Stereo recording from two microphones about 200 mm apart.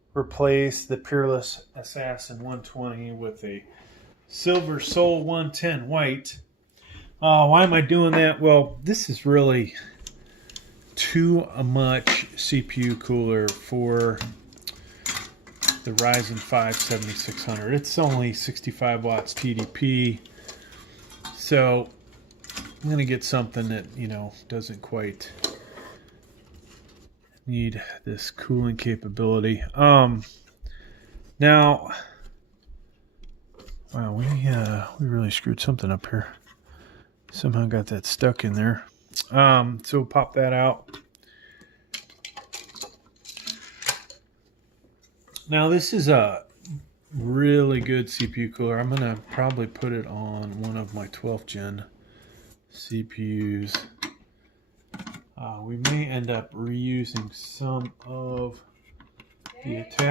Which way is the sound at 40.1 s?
50° right (ahead or behind).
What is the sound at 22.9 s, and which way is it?
Speech, 55° right (ahead or behind).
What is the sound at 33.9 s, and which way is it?
Speech, 55° right (ahead or behind).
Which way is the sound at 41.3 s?
55° right (ahead or behind).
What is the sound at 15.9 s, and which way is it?
Speech, 60° right (ahead or behind).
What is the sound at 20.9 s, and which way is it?
Cutlery, 55° right (ahead or behind).